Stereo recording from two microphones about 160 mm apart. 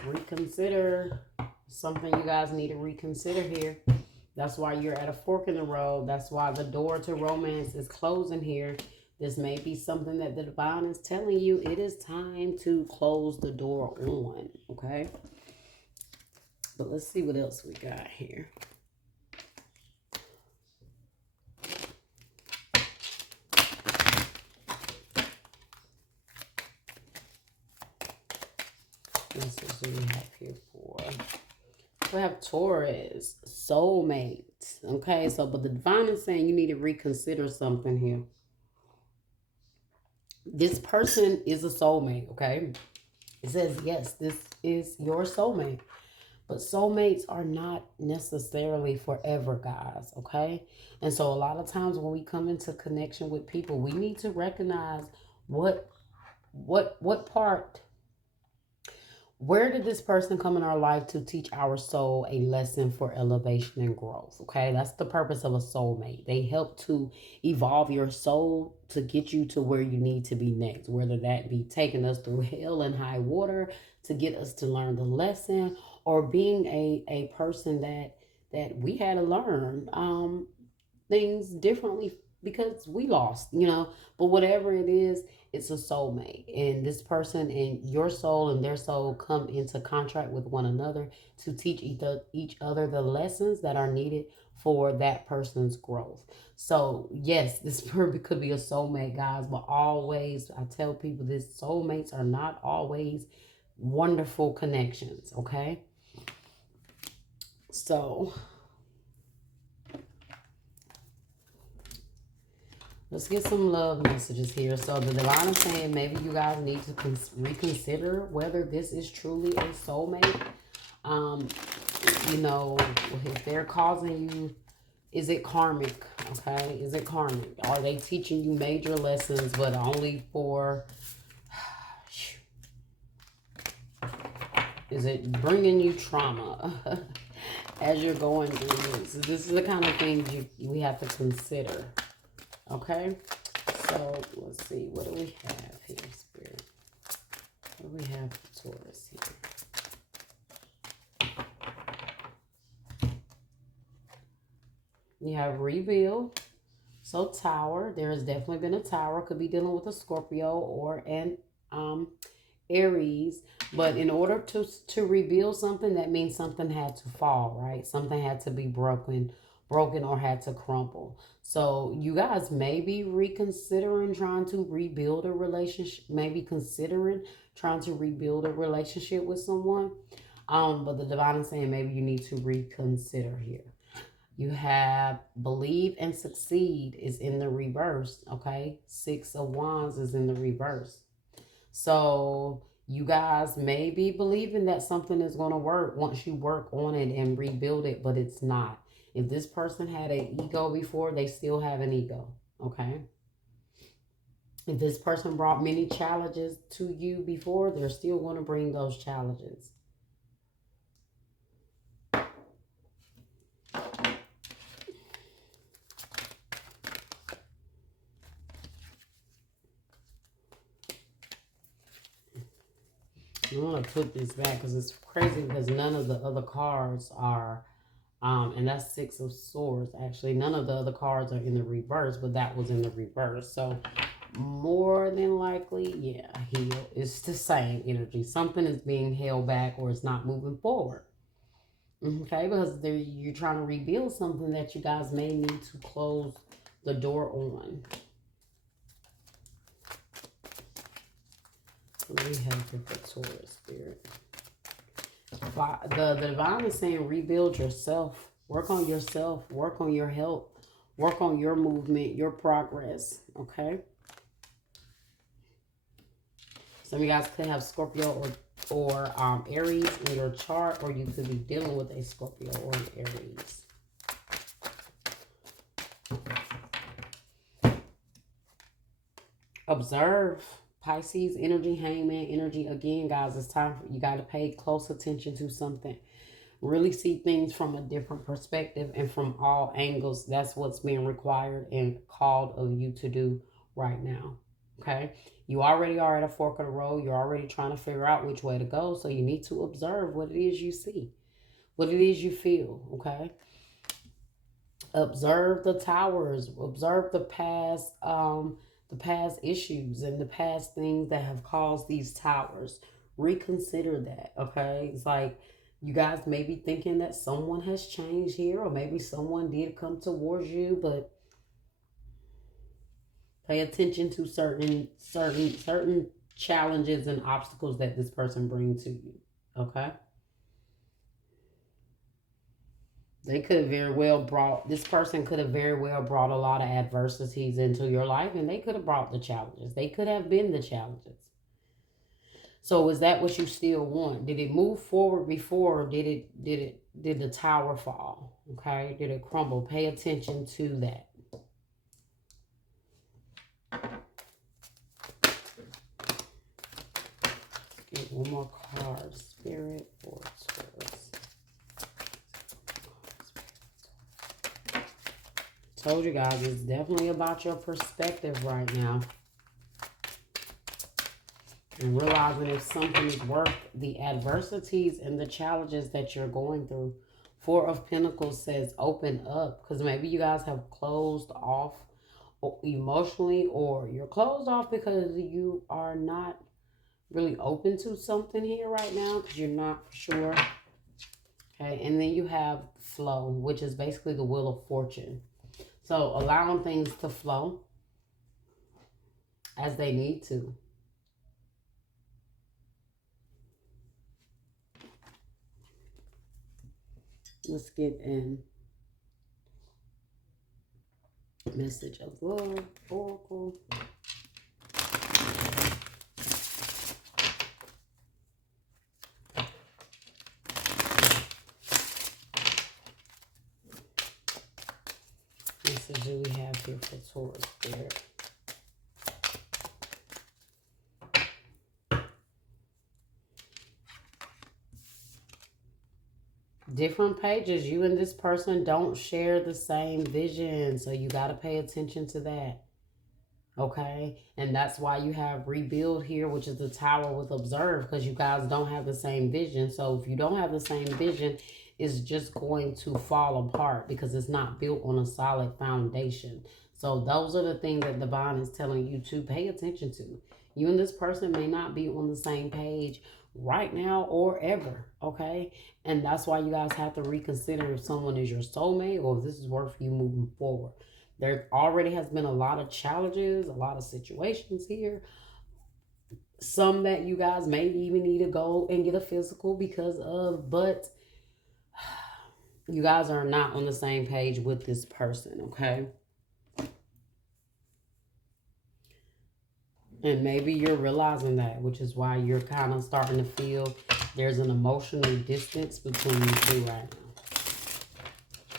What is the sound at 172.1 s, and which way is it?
Speech, 30° right (ahead or behind).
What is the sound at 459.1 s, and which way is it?
Speech, 35° right (ahead or behind).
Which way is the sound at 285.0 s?
35° right (ahead or behind).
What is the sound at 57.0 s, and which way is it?
Speech, 25° right (ahead or behind).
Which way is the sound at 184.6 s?
30° right (ahead or behind).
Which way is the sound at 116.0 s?
25° right (ahead or behind).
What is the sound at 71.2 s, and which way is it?
A woman's voice, 45° right (ahead or behind).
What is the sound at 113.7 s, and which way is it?
Speech, 30° right (ahead or behind).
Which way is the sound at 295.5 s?
40° right (ahead or behind).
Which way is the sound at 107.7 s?
45° right (ahead or behind).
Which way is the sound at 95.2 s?
30° right (ahead or behind).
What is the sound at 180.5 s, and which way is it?
Speech, 35° right (ahead or behind).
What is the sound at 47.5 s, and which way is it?
Speech, 30° right (ahead or behind).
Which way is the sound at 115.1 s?
10° right (ahead or behind).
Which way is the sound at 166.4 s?
30° right (ahead or behind).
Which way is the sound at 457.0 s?
35° right (ahead or behind).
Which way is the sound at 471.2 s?
45° right (ahead or behind).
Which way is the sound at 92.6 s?
30° right (ahead or behind).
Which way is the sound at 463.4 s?
45° right (ahead or behind).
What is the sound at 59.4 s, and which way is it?
Speech, 20° right (ahead or behind).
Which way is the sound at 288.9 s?
45° right (ahead or behind).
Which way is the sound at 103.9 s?
30° right (ahead or behind).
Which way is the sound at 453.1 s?
35° right (ahead or behind).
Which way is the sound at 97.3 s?
30° right (ahead or behind).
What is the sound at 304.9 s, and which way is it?
Speech, 35° right (ahead or behind).